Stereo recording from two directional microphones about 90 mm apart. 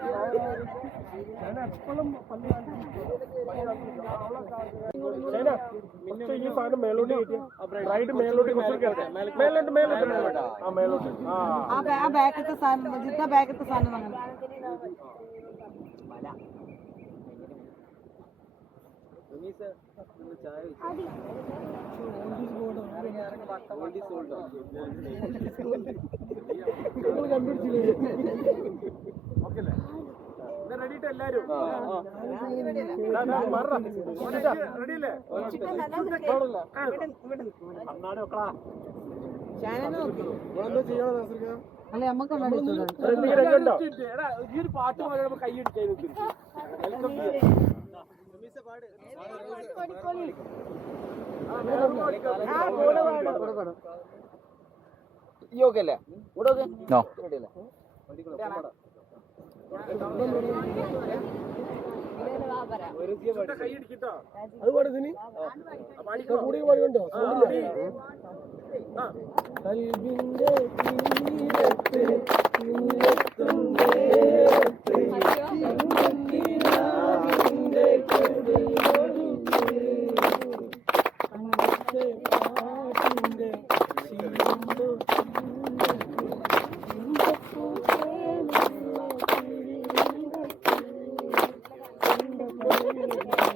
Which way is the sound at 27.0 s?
5° right (ahead or behind).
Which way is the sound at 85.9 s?
5° left (ahead or behind).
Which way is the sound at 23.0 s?
5° right (ahead or behind).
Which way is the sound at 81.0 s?
5° left (ahead or behind).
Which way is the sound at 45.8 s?
25° right (ahead or behind).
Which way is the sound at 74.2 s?
5° right (ahead or behind).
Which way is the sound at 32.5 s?
15° right (ahead or behind).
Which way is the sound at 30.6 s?
25° right (ahead or behind).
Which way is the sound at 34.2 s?
20° right (ahead or behind).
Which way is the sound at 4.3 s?
15° right (ahead or behind).